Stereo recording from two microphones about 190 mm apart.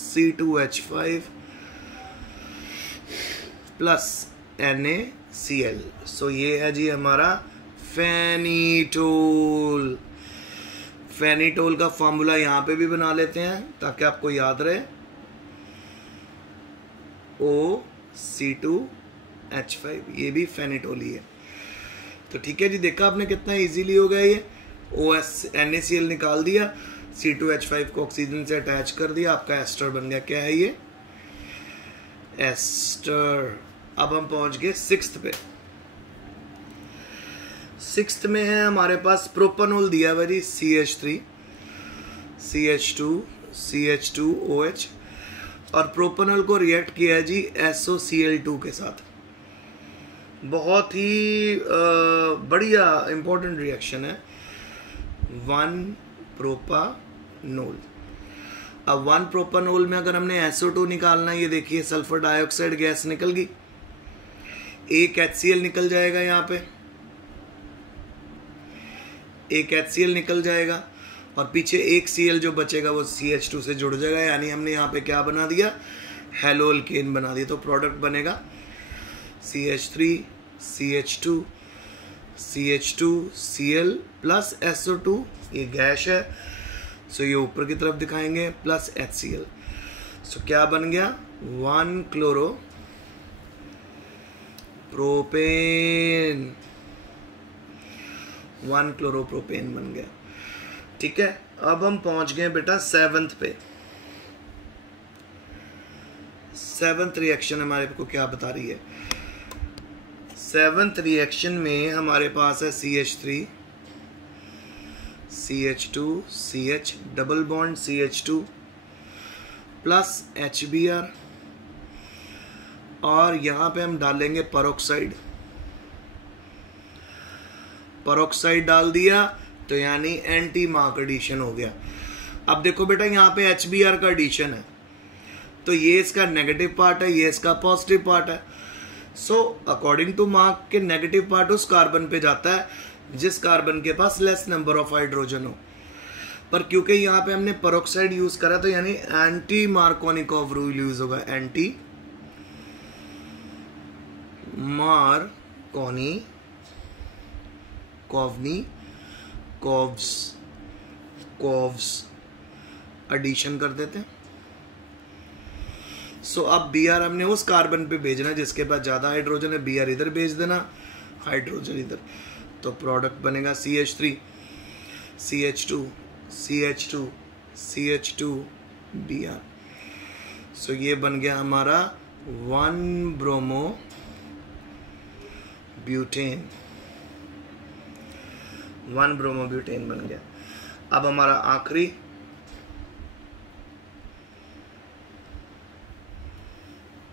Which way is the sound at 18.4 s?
50° right (ahead or behind).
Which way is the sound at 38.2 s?
55° right (ahead or behind).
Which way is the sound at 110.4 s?
55° right (ahead or behind).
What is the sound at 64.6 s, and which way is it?
Speech, 50° right (ahead or behind).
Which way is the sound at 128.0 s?
55° right (ahead or behind).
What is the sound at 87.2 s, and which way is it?
Speech, 50° right (ahead or behind).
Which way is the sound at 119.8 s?
50° right (ahead or behind).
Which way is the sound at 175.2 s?
50° right (ahead or behind).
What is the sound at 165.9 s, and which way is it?
Speech, 45° right (ahead or behind).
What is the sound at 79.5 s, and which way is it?
Speech, 50° right (ahead or behind).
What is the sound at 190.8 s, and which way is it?
Speech, 55° right (ahead or behind).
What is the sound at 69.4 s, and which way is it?
Speech, 50° right (ahead or behind).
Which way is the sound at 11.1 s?
50° right (ahead or behind).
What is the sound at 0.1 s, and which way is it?
A man's voice, 55° right (ahead or behind).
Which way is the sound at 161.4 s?
60° right (ahead or behind).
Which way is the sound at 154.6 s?
50° right (ahead or behind).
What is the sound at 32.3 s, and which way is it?
Speech, 50° right (ahead or behind).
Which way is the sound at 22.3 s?
50° right (ahead or behind).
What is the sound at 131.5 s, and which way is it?
Speech, 45° right (ahead or behind).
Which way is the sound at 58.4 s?
50° right (ahead or behind).